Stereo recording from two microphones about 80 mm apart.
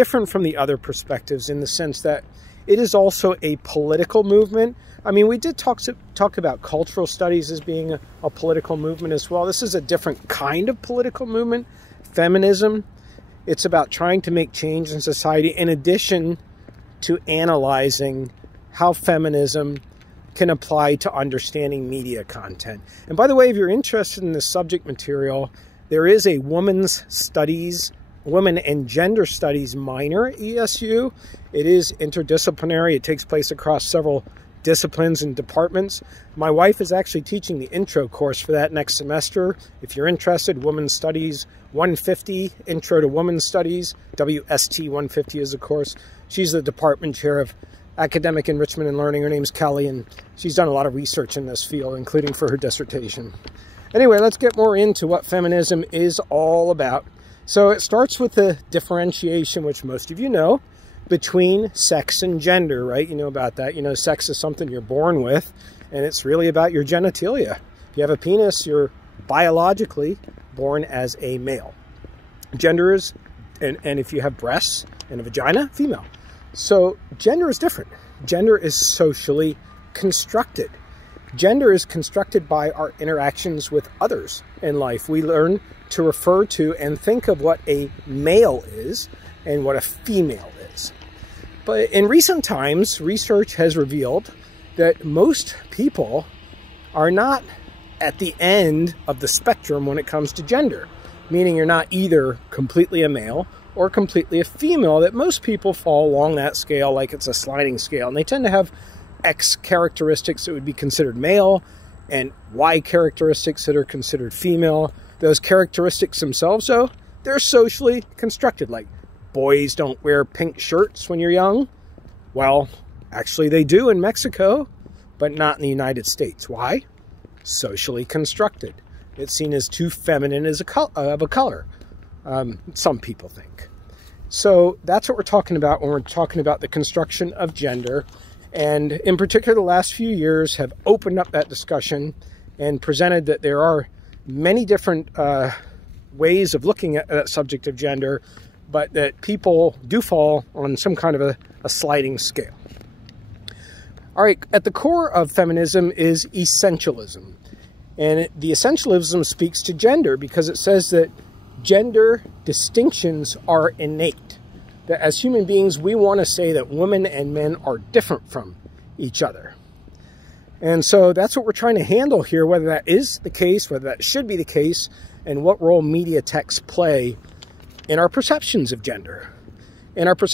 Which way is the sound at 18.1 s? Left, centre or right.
Right.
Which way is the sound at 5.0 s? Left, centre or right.
Right.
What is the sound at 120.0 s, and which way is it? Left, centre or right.
Speech, right.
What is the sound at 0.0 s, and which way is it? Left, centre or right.
Speech, right.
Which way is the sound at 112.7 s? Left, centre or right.
Right.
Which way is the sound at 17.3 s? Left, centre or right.
Right.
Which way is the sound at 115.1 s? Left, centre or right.
Right.